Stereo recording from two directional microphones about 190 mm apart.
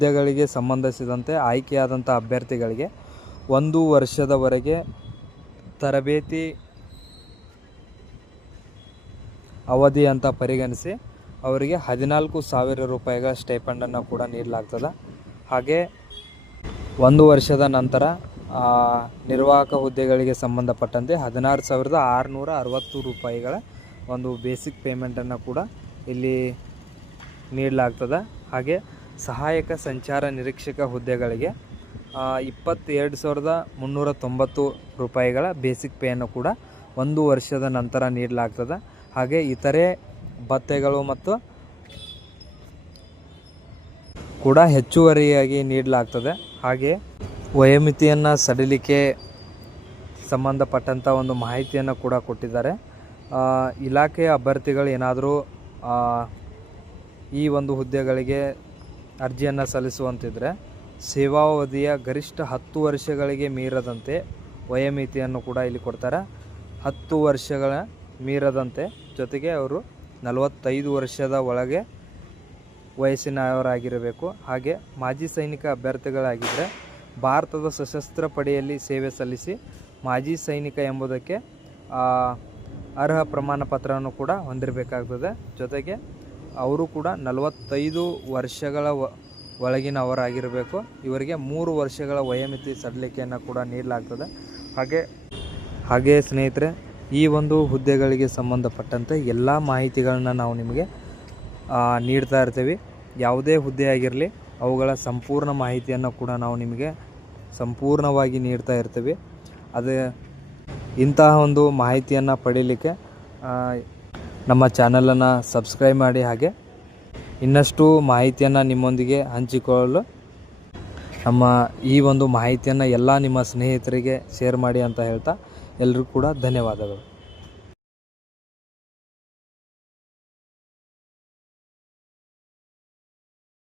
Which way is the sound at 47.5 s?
10° left (ahead or behind).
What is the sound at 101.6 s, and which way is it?
Speech, 10° left (ahead or behind).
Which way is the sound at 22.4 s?
20° right (ahead or behind).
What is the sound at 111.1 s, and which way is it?
Speech, 20° left (ahead or behind).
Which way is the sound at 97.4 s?
15° left (ahead or behind).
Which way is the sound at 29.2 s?
5° left (ahead or behind).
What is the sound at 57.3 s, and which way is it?
Speech, 5° right (ahead or behind).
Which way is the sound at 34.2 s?
15° left (ahead or behind).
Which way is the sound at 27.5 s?
10° right (ahead or behind).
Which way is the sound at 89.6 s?
Centre (ahead or behind).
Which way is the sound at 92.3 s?
20° right (ahead or behind).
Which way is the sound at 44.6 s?
20° left (ahead or behind).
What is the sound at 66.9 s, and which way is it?
Speech, centre (ahead or behind).